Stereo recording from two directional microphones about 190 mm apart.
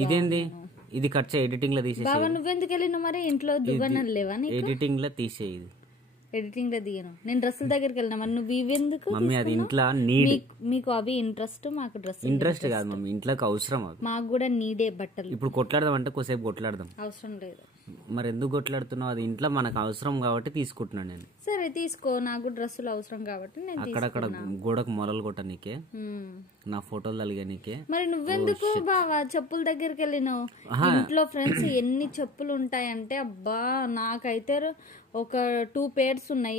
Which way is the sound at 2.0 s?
45° left (ahead or behind).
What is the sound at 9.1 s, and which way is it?
Speech, 25° right (ahead or behind).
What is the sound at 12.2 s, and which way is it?
Speech, 20° right (ahead or behind).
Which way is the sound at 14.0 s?
35° left (ahead or behind).